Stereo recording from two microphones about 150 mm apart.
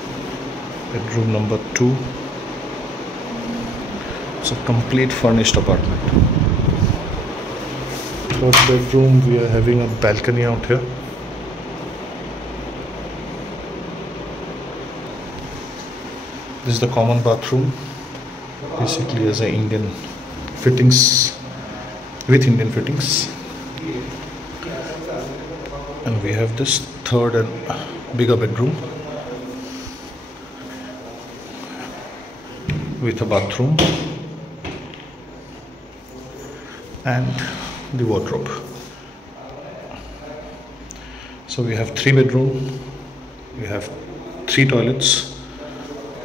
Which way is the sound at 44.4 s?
10° right (ahead or behind).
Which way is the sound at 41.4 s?
5° right (ahead or behind).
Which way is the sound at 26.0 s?
10° right (ahead or behind).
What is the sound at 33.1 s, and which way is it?
A man's voice, 10° right (ahead or behind).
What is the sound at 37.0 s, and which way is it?
A man's voice, 10° right (ahead or behind).